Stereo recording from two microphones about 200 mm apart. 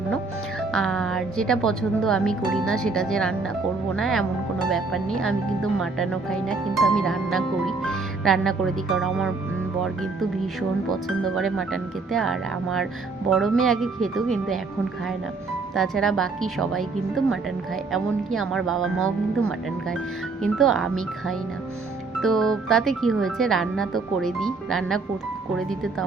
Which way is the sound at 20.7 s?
Centre (ahead or behind).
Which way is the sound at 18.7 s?
90° right.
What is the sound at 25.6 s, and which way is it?
Speech, centre (ahead or behind).